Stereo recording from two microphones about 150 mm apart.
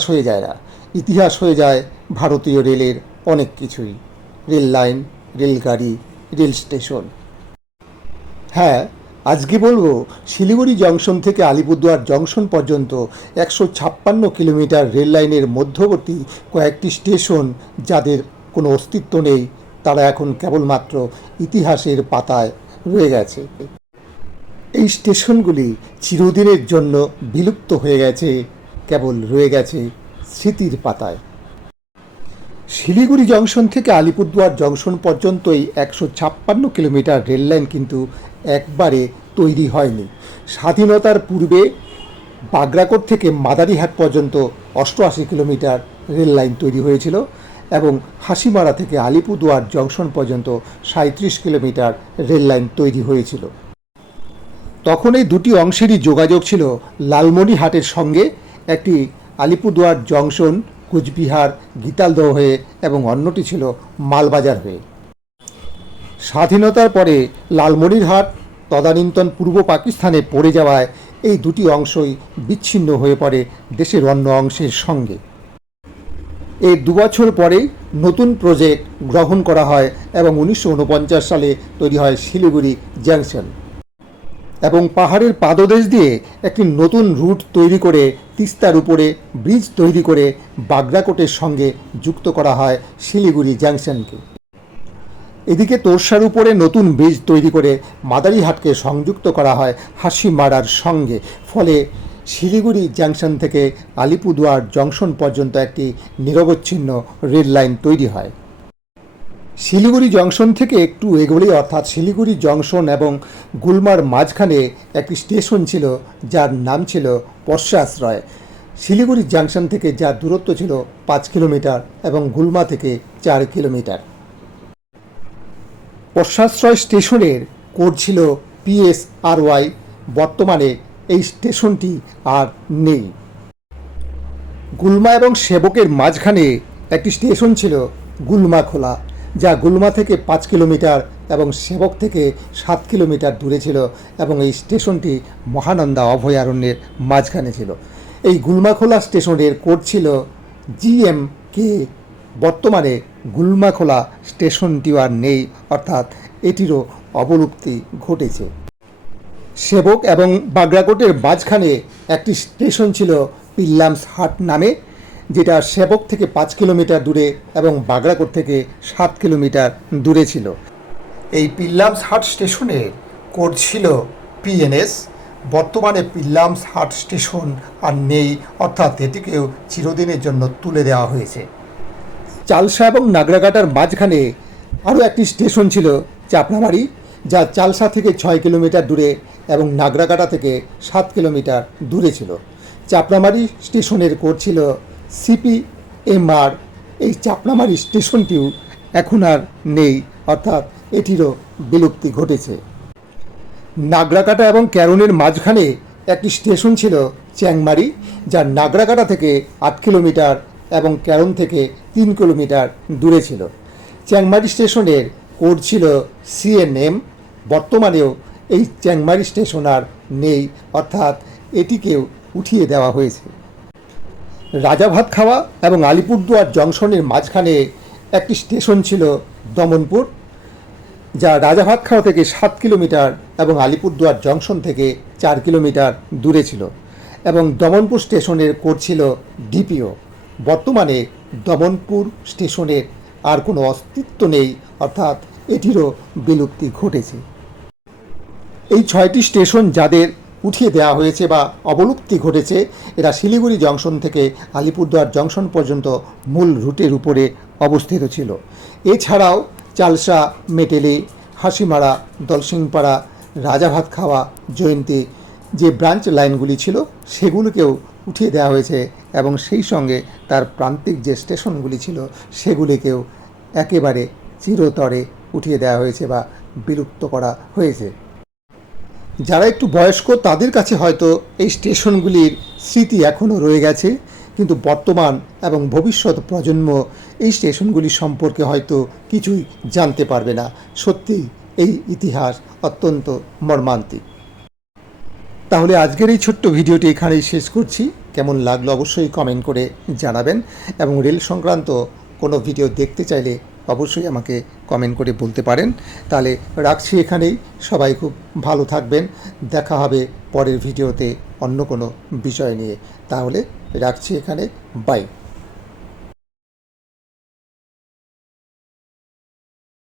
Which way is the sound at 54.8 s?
5° right (ahead or behind).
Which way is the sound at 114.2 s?
15° right (ahead or behind).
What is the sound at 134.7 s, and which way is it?
A man's voice, 20° right (ahead or behind).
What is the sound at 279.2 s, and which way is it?
Speech, 20° right (ahead or behind).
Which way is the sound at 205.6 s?
25° right (ahead or behind).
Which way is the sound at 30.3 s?
20° right (ahead or behind).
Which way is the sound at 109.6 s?
20° right (ahead or behind).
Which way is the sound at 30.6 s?
20° right (ahead or behind).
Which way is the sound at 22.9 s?
25° right (ahead or behind).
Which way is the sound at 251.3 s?
30° right (ahead or behind).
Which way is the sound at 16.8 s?
25° left (ahead or behind).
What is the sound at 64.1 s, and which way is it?
A man's voice, 20° right (ahead or behind).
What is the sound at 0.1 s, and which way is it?
Speech, 20° right (ahead or behind).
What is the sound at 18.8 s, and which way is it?
Speech, 25° left (ahead or behind).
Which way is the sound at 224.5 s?
20° right (ahead or behind).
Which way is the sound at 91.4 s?
20° right (ahead or behind).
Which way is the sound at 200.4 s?
25° right (ahead or behind).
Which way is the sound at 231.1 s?
20° right (ahead or behind).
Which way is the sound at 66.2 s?
15° right (ahead or behind).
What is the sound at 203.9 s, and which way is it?
Speech, 20° right (ahead or behind).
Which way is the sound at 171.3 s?
10° left (ahead or behind).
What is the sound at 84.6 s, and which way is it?
Speech, 20° right (ahead or behind).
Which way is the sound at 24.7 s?
20° right (ahead or behind).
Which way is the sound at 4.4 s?
20° right (ahead or behind).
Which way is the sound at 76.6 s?
20° right (ahead or behind).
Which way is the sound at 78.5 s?
25° right (ahead or behind).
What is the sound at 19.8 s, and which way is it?
Speech, 20° right (ahead or behind).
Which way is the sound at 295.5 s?
15° right (ahead or behind).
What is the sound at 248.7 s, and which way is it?
Speech, 20° right (ahead or behind).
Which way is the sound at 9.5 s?
10° right (ahead or behind).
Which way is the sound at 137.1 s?
15° right (ahead or behind).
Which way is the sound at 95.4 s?
15° right (ahead or behind).